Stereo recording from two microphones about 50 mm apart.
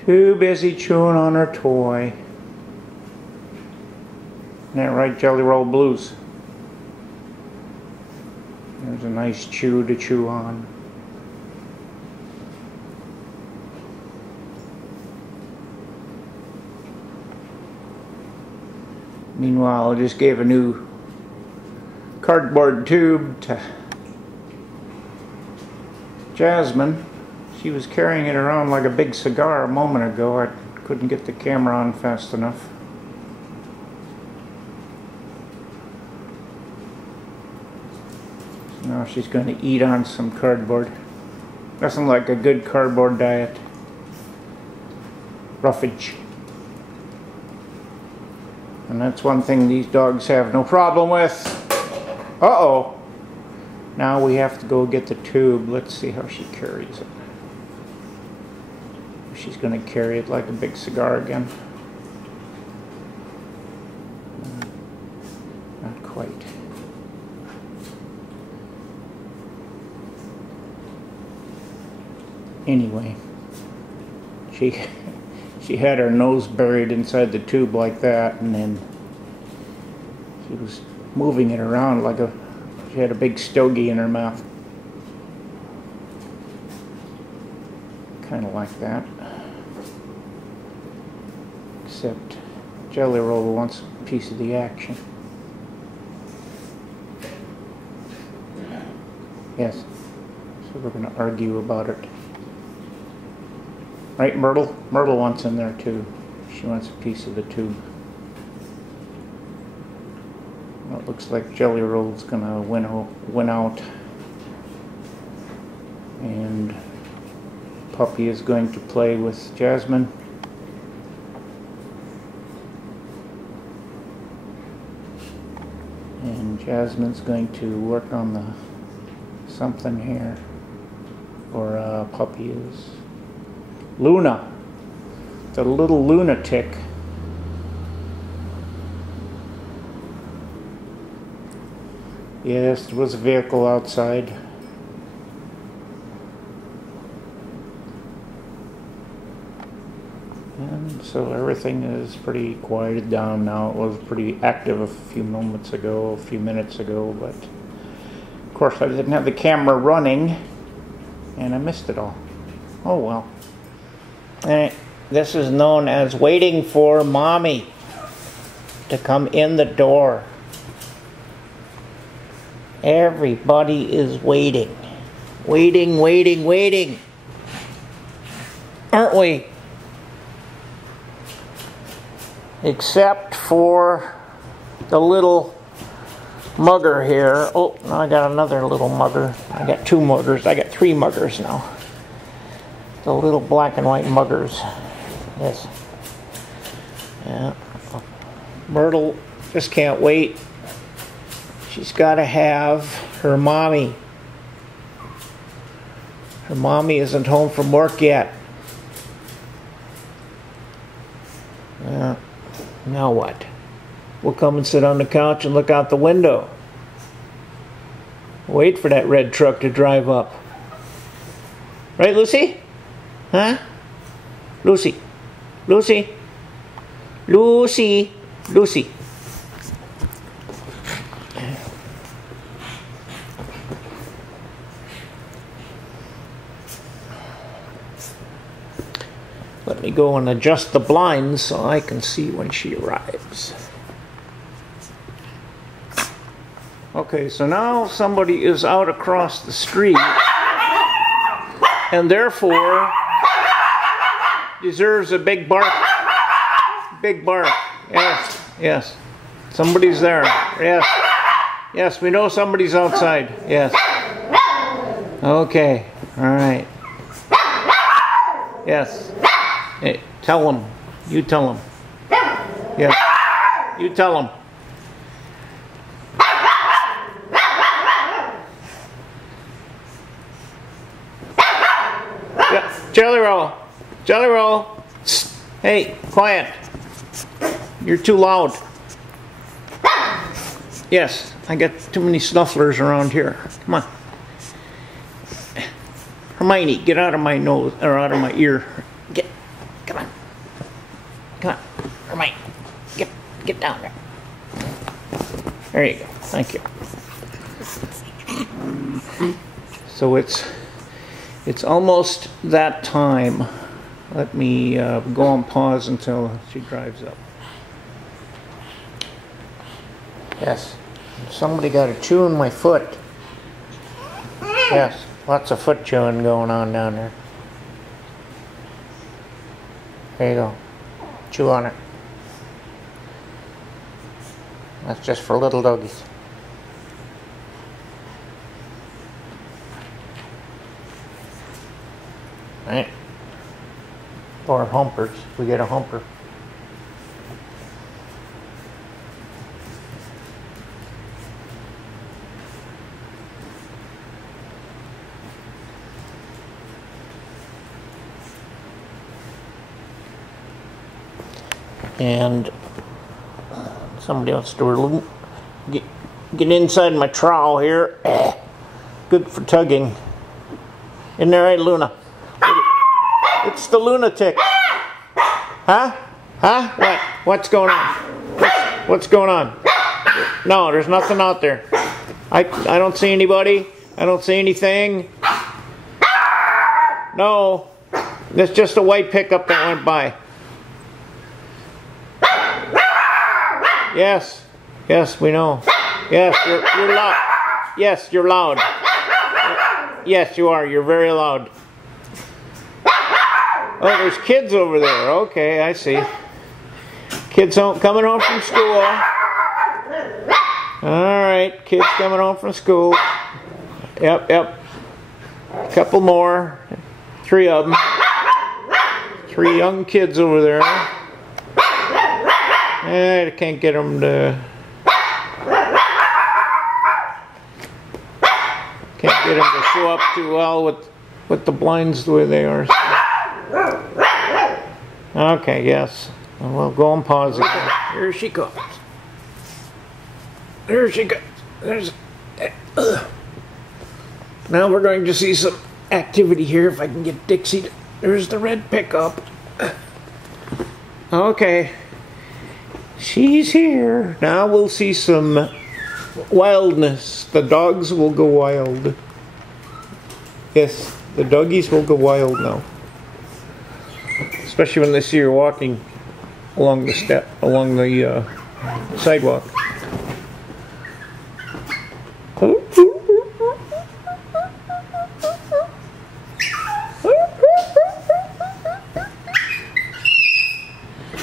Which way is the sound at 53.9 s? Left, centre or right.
Centre.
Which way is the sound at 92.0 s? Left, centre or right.
Left.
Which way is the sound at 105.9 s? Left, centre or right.
Left.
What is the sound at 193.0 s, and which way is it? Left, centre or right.
Speech, centre.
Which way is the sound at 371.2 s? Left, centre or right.
Centre.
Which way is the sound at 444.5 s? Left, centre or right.
Centre.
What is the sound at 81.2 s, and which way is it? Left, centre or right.
Speech, centre.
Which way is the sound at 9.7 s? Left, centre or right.
Centre.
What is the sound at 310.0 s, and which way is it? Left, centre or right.
Speech, centre.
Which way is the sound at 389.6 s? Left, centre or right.
Centre.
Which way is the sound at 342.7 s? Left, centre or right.
Centre.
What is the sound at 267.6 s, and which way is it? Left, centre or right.
Dog, centre.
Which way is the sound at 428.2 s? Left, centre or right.
Centre.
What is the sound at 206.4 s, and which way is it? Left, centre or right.
Speech, centre.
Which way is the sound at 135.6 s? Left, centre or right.
Centre.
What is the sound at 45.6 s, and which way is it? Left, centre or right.
Speech, left.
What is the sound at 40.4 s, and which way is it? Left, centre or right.
Speech, left.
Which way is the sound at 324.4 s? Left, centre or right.
Centre.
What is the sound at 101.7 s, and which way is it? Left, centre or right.
Speech, centre.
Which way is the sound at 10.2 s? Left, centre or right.
Left.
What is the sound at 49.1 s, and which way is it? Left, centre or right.
Speech, centre.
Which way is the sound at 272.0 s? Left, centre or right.
Centre.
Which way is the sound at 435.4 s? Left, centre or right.
Centre.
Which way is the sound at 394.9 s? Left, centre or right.
Centre.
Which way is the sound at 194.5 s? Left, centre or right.
Centre.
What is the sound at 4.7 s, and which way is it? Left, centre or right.
Speech, centre.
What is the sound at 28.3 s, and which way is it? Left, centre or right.
Speech, left.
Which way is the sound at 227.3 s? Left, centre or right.
Centre.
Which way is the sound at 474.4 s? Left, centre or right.
Centre.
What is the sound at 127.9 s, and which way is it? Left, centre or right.
Speech, left.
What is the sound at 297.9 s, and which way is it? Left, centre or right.
Speech, centre.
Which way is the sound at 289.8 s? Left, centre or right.
Centre.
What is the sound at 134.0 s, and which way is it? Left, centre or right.
Speech, centre.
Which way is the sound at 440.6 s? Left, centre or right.
Centre.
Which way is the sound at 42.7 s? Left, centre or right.
Centre.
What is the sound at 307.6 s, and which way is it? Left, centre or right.
Dog, centre.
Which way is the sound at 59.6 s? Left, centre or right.
Centre.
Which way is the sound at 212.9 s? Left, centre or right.
Centre.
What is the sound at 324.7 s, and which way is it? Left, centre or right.
Speech, centre.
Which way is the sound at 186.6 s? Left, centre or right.
Centre.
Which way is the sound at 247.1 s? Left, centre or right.
Centre.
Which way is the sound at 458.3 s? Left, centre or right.
Centre.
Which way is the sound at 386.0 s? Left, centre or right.
Centre.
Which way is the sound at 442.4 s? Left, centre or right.
Centre.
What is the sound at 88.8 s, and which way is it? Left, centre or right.
Speech, centre.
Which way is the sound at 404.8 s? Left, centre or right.
Centre.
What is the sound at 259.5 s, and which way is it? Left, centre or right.
Speech, centre.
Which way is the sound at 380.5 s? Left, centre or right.
Centre.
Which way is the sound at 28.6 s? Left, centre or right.
Centre.